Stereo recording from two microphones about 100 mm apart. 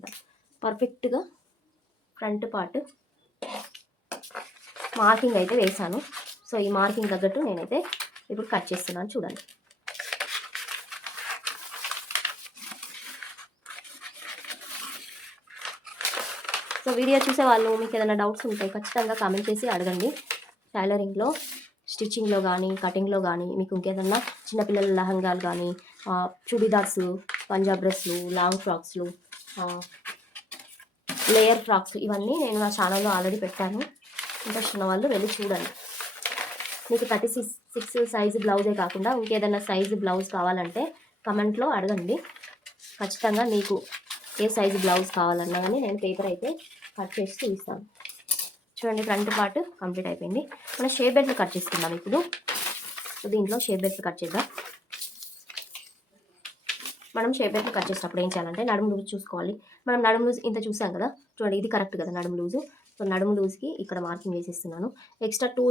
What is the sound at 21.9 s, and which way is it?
Speech, 40° left (ahead or behind).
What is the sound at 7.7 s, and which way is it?
Speech, 25° left (ahead or behind).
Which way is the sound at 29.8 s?
20° left (ahead or behind).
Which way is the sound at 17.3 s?
Centre (ahead or behind).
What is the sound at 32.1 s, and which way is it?
Speech, 25° left (ahead or behind).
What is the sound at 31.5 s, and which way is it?
Speech, 55° left (ahead or behind).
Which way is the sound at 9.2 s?
Centre (ahead or behind).